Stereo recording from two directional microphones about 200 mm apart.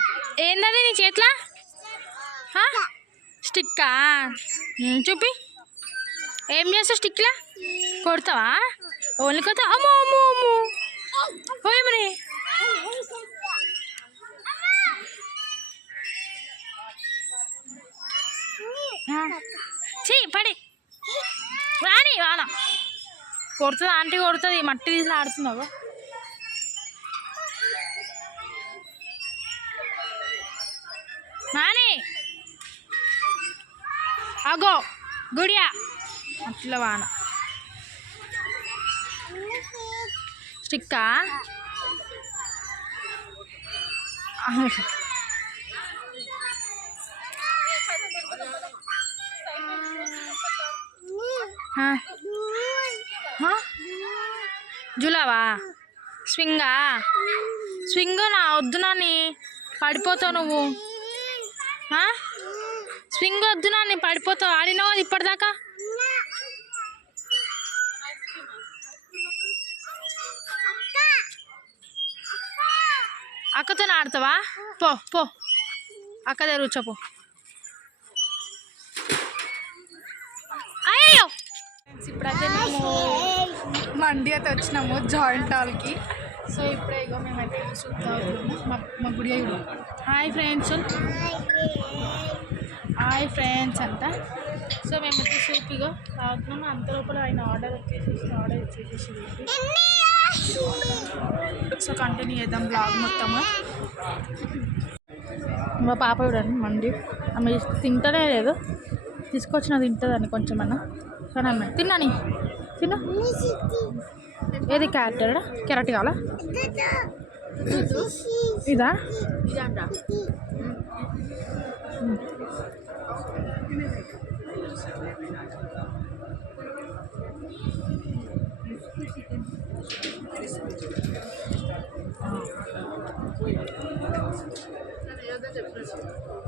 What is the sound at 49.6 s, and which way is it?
Dog, 30° left (ahead or behind).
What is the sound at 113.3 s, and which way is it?
Speech, 35° left (ahead or behind).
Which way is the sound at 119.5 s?
5° right (ahead or behind).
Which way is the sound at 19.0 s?
Centre (ahead or behind).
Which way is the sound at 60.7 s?
60° left (ahead or behind).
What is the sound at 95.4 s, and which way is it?
A woman's voice, 25° right (ahead or behind).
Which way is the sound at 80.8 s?
5° left (ahead or behind).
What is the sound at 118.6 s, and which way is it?
A woman's voice, 10° left (ahead or behind).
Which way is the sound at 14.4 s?
70° left (ahead or behind).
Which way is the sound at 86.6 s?
30° right (ahead or behind).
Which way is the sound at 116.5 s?
45° left (ahead or behind).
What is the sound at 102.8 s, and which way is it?
Speech, 35° left (ahead or behind).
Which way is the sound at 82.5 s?
15° left (ahead or behind).